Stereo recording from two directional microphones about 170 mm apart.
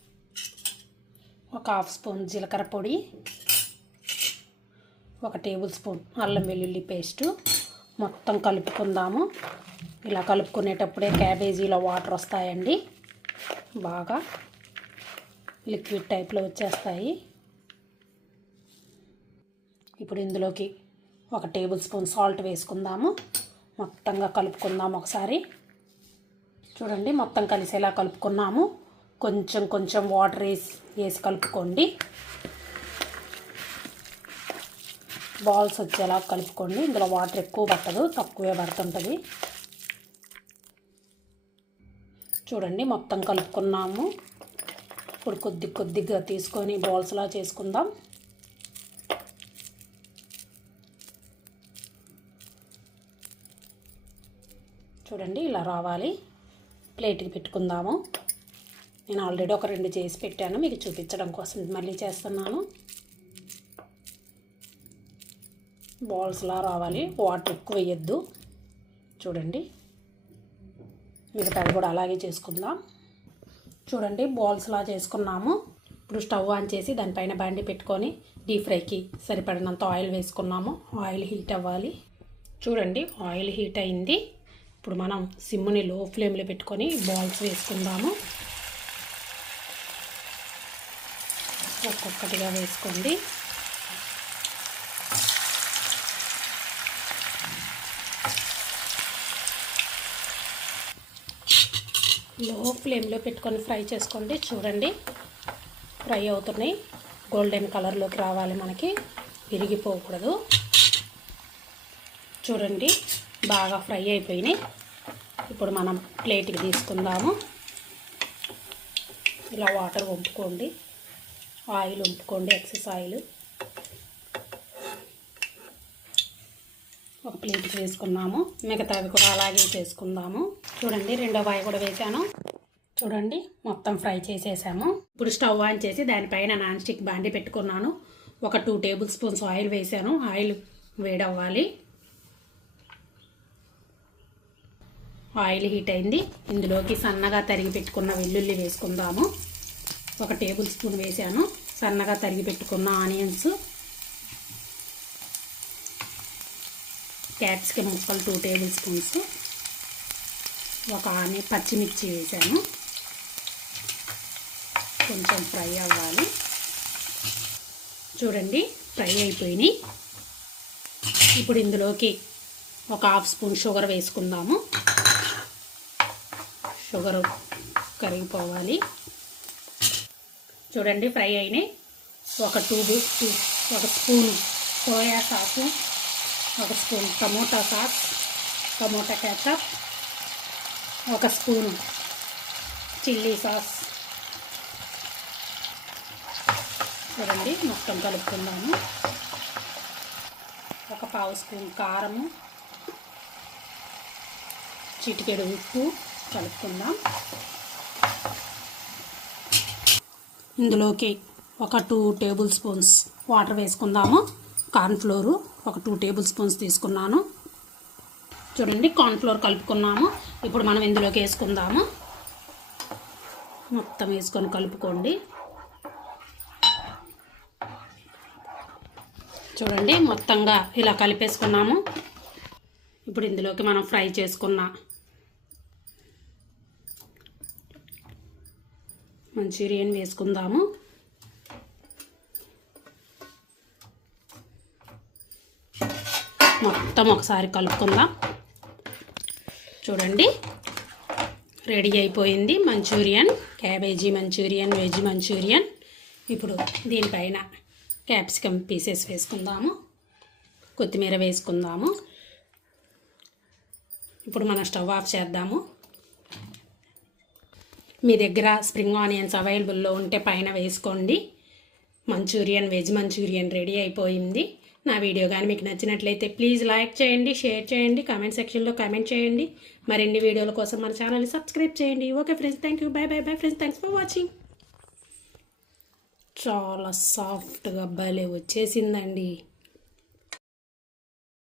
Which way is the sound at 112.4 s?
Centre (ahead or behind).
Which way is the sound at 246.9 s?
35° left (ahead or behind).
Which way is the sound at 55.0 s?
5° right (ahead or behind).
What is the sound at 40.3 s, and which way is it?
Biting, 5° right (ahead or behind).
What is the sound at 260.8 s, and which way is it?
Speech, 35° left (ahead or behind).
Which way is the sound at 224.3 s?
50° left (ahead or behind).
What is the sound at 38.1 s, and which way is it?
Speech, centre (ahead or behind).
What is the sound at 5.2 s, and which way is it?
Speech, centre (ahead or behind).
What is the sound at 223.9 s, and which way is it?
Speech, 55° left (ahead or behind).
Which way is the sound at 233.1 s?
35° left (ahead or behind).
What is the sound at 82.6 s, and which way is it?
Speech, 5° left (ahead or behind).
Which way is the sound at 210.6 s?
35° left (ahead or behind).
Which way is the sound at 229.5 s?
25° left (ahead or behind).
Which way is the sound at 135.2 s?
35° left (ahead or behind).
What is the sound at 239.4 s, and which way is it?
Speech, 45° left (ahead or behind).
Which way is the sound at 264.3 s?
40° left (ahead or behind).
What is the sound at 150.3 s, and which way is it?
Speech, 40° left (ahead or behind).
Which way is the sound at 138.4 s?
35° left (ahead or behind).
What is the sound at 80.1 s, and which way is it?
Speech, 30° left (ahead or behind).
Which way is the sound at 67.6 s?
Centre (ahead or behind).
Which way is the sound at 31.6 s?
30° left (ahead or behind).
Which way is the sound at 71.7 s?
Centre (ahead or behind).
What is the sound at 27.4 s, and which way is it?
A woman's voice, 35° left (ahead or behind).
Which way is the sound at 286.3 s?
40° left (ahead or behind).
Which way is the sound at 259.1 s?
55° left (ahead or behind).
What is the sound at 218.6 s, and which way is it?
Speech, 35° left (ahead or behind).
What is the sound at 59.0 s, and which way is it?
A woman's voice, 5° right (ahead or behind).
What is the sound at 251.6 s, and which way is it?
Speech, 40° left (ahead or behind).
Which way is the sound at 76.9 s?
30° left (ahead or behind).